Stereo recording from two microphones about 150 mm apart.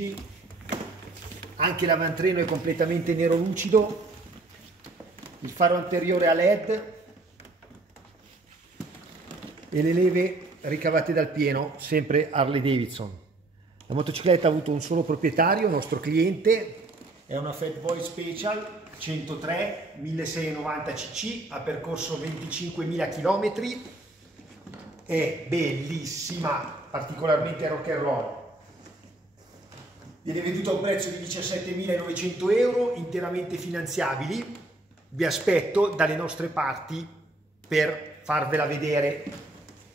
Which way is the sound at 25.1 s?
15° right (ahead or behind).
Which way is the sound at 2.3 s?
65° right (ahead or behind).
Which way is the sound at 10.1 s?
70° right (ahead or behind).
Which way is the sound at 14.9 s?
60° right (ahead or behind).